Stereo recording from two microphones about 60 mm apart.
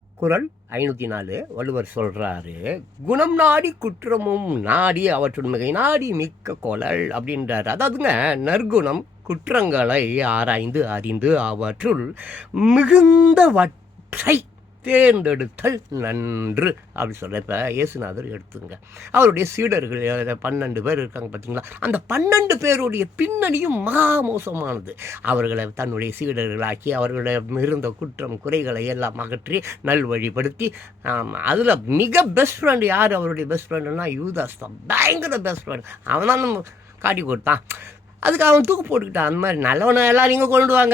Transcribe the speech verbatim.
குறள் ஐநூற்றி நாலு வள்ளுவர் சொல்கிறாரு, குணம் நாடி குற்றமும் நாடி அவற்றுள் மிகை நாடி மிக்க கொளல் அப்படின்றாரு. அதாவதுங்க, நற்குணம் குற்றங்களை ஆராய்ந்து அறிந்து அவற்றுள் மிகுந்தவற்றை தேர்ந்தெடுத்தல் நன்று அப்படி சொல்கிற. இப்போ இயேசுநாதர் எடுத்துங்க, அவருடைய சீடர்கள் பன்னெண்டு பேர் இருக்காங்க பார்த்தீங்களா, அந்த பன்னெண்டு பேருடைய பின்னணியும் மகா மோசமானது. அவர்களை தன்னுடைய சீடர்களாக்கி அவர்களிடம் இருந்த குற்றம் குறைகளை எல்லாம் அகற்றி நல்வழிப்படுத்தி, அதில் மிக பெஸ்ட் ஃப்ரெண்டு யார்? அவருடைய பெஸ்ட் ஃப்ரெண்டுன்னா யூதாஸ் தான், பயங்கர பெஸ்ட் ஃப்ரெண்ட். அவன் தான் நம்ம காட்டி கொடுத்தான், அதுக்கு அவன் தூக்கு போட்டுக்கிட்டான். அந்த மாதிரி நல்லவனை எல்லாம் நீங்கள் கொண்டு வாங்க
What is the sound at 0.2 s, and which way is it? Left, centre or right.
Speech, right.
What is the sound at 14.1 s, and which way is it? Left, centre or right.
Speech, right.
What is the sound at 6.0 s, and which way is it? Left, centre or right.
Speech, right.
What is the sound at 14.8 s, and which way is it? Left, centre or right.
Speech, right.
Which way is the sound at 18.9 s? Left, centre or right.
Right.